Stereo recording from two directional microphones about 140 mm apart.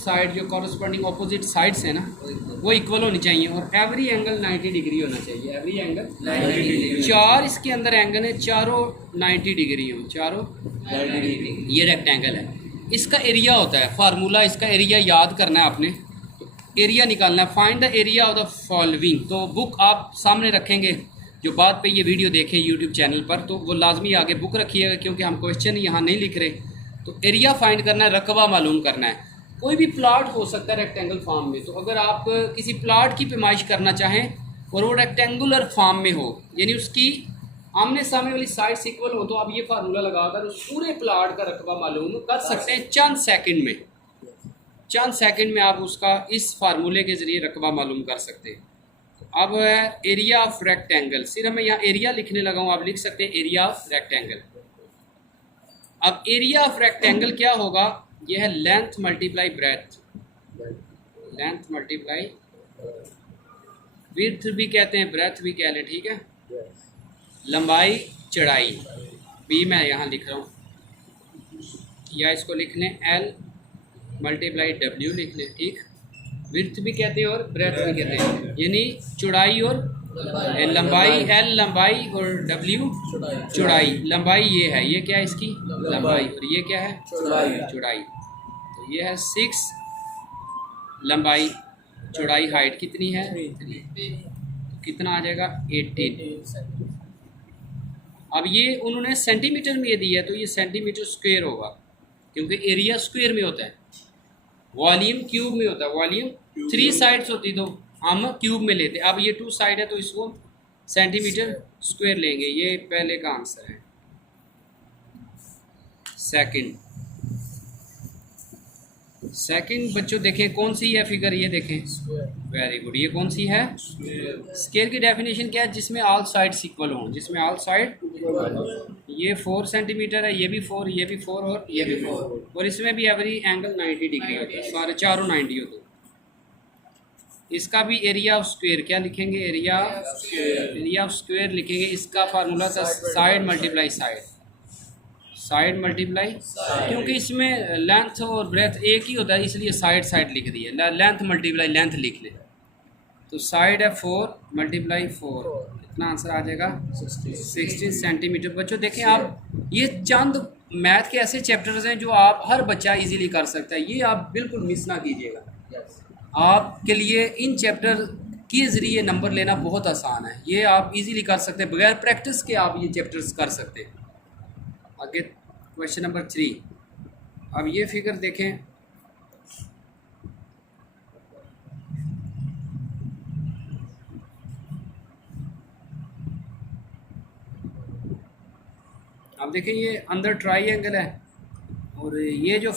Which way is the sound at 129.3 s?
90° left.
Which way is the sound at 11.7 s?
90° left.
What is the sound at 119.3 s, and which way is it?
Speech, 90° left.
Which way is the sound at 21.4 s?
90° left.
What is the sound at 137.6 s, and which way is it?
Speech, 90° left.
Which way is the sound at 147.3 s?
90° left.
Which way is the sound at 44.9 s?
90° left.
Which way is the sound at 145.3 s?
90° left.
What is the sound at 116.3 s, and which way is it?
Speech, 90° left.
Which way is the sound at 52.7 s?
90° left.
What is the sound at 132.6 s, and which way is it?
Speech, 90° left.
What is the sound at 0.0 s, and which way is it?
Speech, 90° left.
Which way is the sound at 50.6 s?
60° left (ahead or behind).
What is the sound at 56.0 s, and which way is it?
A man's voice, 90° left.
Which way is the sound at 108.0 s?
90° left.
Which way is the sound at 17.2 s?
90° left.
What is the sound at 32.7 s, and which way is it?
A man's voice, 90° left.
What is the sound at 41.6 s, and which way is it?
A man's voice, 90° left.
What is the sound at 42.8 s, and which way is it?
A man's voice, 90° left.